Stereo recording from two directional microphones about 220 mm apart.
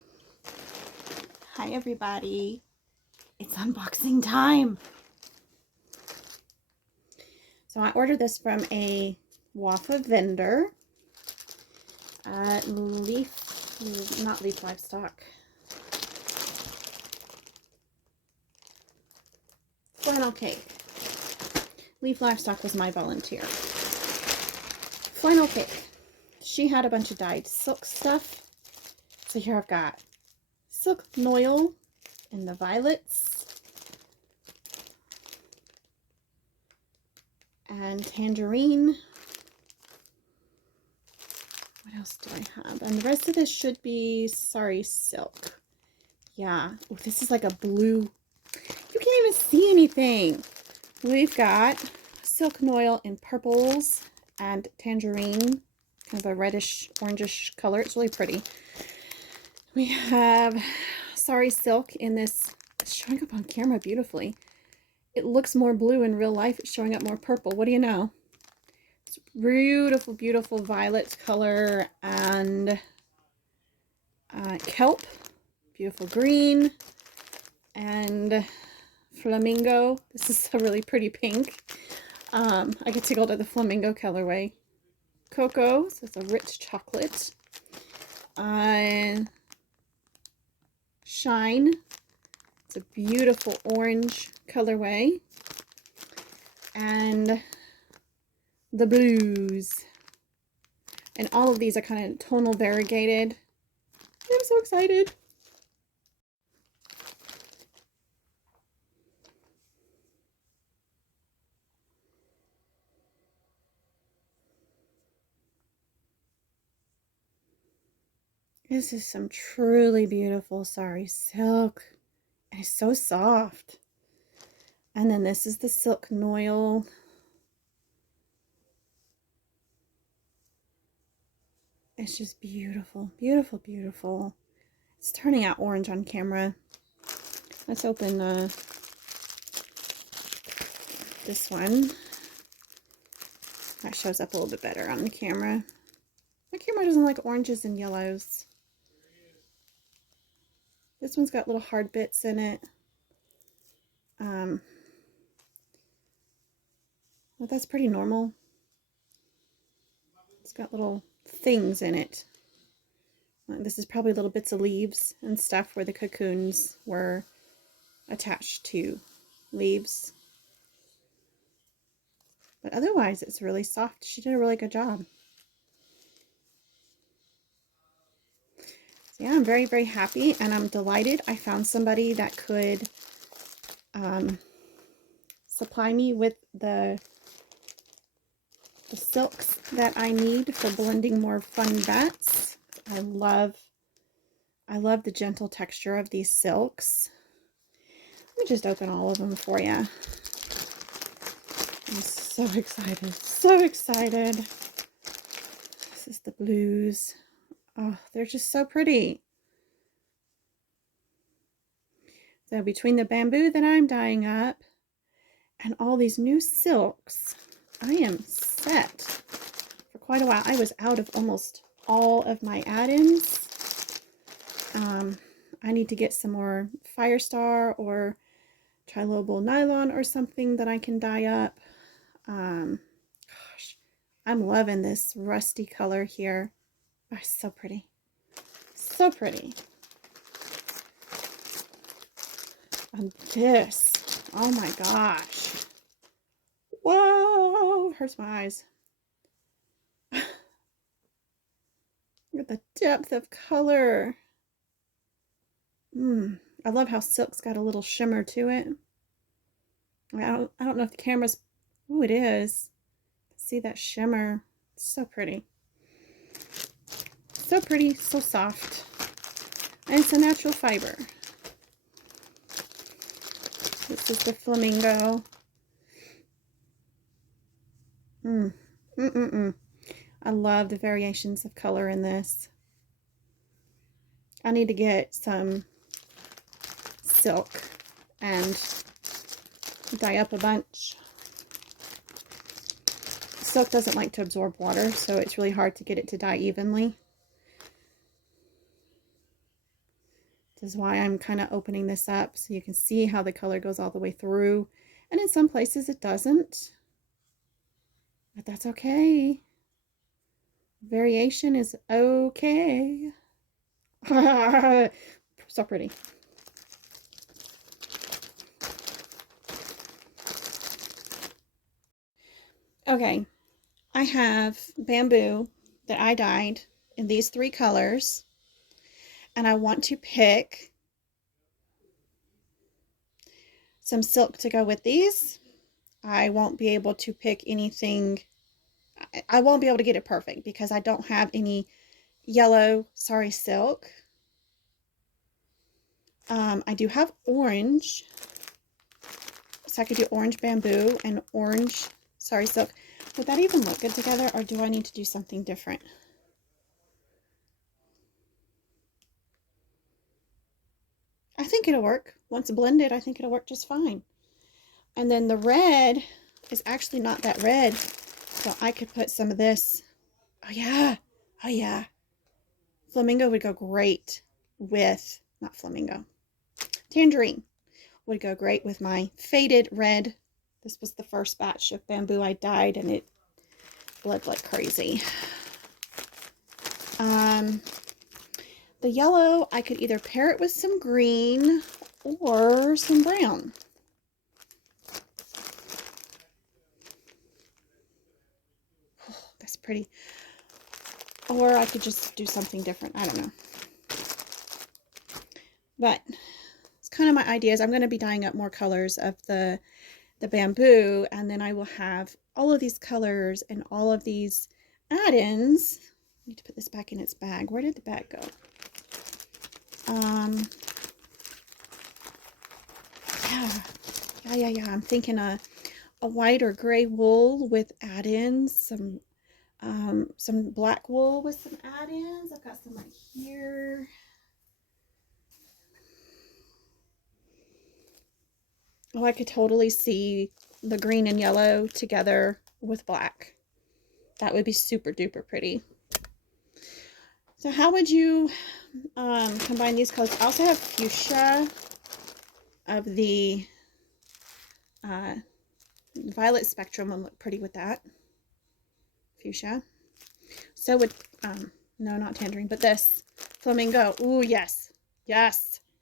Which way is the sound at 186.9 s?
15° right (ahead or behind).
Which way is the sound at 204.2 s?
10° right (ahead or behind).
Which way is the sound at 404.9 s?
10° right (ahead or behind).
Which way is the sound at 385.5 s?
10° left (ahead or behind).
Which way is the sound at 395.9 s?
10° left (ahead or behind).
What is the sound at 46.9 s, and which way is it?
Speech, 45° right (ahead or behind).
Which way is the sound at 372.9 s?
45° left (ahead or behind).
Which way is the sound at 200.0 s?
20° right (ahead or behind).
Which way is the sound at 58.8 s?
30° right (ahead or behind).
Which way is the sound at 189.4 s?
15° right (ahead or behind).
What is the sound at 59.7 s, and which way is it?
Speech, 55° right (ahead or behind).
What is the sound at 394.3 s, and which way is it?
Crumpling, 15° left (ahead or behind).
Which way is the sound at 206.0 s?
55° right (ahead or behind).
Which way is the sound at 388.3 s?
40° left (ahead or behind).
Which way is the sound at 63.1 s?
40° right (ahead or behind).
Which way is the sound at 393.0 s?
45° left (ahead or behind).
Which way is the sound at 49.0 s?
55° right (ahead or behind).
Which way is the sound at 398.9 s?
45° left (ahead or behind).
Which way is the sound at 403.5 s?
10° left (ahead or behind).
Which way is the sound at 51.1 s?
45° right (ahead or behind).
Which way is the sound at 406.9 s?
40° left (ahead or behind).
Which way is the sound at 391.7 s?
Centre (ahead or behind).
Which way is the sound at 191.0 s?
50° right (ahead or behind).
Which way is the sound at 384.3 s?
40° left (ahead or behind).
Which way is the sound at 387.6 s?
10° left (ahead or behind).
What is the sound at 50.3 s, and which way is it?
Crumpling, 10° right (ahead or behind).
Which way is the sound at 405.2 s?
40° left (ahead or behind).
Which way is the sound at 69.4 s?
45° right (ahead or behind).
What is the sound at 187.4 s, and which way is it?
Crumpling, 25° right (ahead or behind).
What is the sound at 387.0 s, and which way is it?
A woman's voice, 45° left (ahead or behind).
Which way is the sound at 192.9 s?
50° right (ahead or behind).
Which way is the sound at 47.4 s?
30° right (ahead or behind).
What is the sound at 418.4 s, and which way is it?
Crumpling, 5° left (ahead or behind).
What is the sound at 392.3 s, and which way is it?
Speech, 20° left (ahead or behind).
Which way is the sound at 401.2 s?
40° left (ahead or behind).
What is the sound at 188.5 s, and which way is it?
Tearing, 25° right (ahead or behind).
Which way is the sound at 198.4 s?
50° right (ahead or behind).